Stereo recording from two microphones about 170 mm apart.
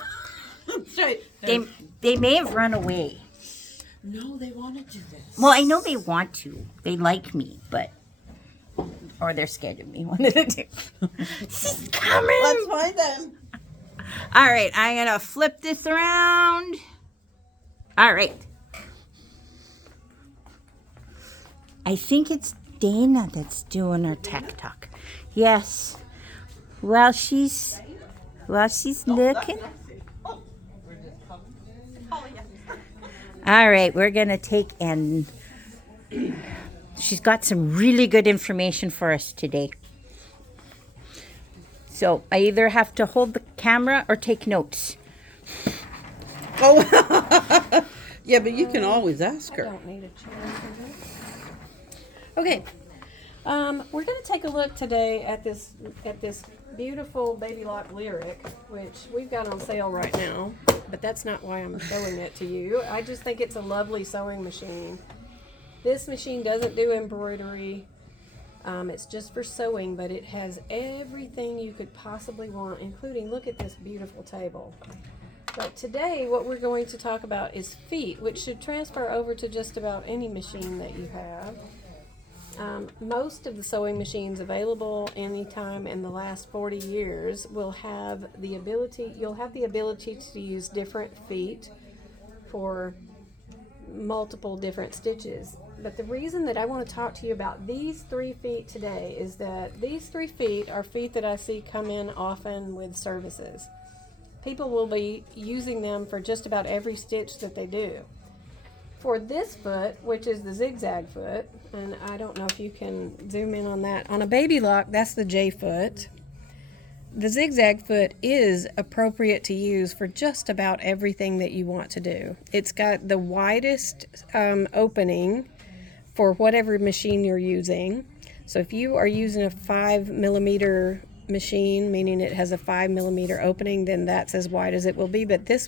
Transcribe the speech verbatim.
They, they may have run away. No, they want to do this. Well, I know they want to. They like me, but... Or they're scared of me. One of the two. She's coming. Let's find them. All right, I'm going to flip this around. All right. I think it's Dana that's doing her tech talk. Yes. Well, she's... Well, she's looking... All right, we're going to take and she's got some really good information for us today. So I either have to hold the camera or take notes. Oh, yeah, but you can always ask her. I don't need a chair for this. Okay, um, we're going to take a look today at this at this beautiful Baby Lock Lyric, which we've got on sale right now, but that's not why I'm showing it to you. I just think it's a lovely sewing machine. This machine doesn't do embroidery. Um, it's just for sewing, but it has everything you could possibly want, including, look at this beautiful table. But today what we're going to talk about is feet, which should transfer over to just about any machine that you have. Um, most of the sewing machines available anytime in the last forty years will have the ability, you'll have the ability to use different feet for multiple different stitches. But the reason that I want to talk to you about these three feet today is that these three feet are feet that I see come in often with services. People will be using them for just about every stitch that they do. For this foot, which is the zigzag foot, and I don't know if you can zoom in on that. On a Baby Lock, that's the J foot. The zigzag foot is appropriate to use for just about everything that you want to do. It's got the widest um, opening for whatever machine you're using. So if you are using a five millimeter machine, meaning it has a five millimeter opening, then that's as wide as it will be. But this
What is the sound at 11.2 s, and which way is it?
Speech, centre (ahead or behind).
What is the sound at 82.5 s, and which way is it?
Speech, 20° left (ahead or behind).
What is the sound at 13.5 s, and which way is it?
Speech, 5° left (ahead or behind).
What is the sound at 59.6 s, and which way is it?
Speech, 45° left (ahead or behind).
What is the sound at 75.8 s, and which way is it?
Speech, 20° left (ahead or behind).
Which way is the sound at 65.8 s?
25° left (ahead or behind).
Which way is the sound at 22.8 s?
30° right (ahead or behind).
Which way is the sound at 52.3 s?
55° left (ahead or behind).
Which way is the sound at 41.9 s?
15° right (ahead or behind).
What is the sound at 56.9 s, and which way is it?
Speech, 25° left (ahead or behind).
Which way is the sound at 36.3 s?
10° left (ahead or behind).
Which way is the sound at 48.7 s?
60° right (ahead or behind).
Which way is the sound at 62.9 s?
25° left (ahead or behind).